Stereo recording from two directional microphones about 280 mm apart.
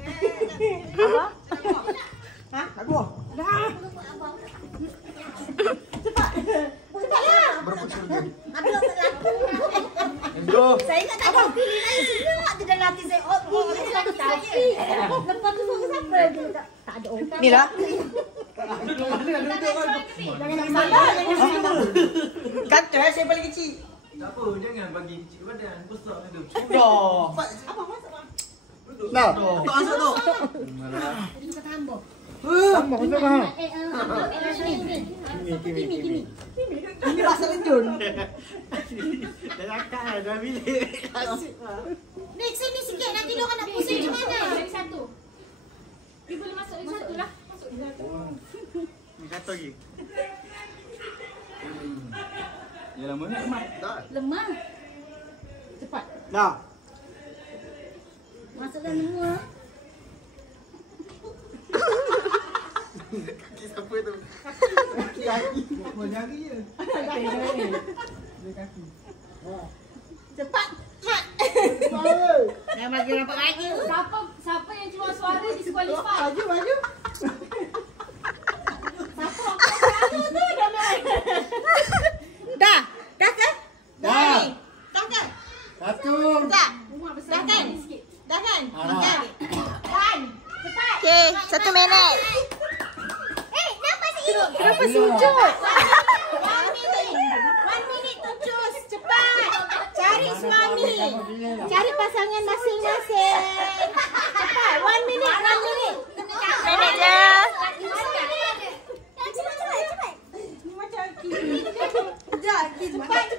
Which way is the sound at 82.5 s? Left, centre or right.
Right.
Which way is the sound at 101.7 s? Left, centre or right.
Centre.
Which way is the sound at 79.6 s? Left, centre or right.
Centre.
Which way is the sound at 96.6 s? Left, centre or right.
Right.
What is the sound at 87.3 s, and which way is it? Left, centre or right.
A woman's voice, right.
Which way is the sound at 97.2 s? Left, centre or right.
Right.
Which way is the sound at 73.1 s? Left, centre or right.
Right.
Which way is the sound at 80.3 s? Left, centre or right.
Centre.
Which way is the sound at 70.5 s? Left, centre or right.
Centre.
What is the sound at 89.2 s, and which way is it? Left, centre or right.
Music, centre.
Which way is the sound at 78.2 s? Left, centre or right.
Centre.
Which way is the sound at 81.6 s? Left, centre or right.
Centre.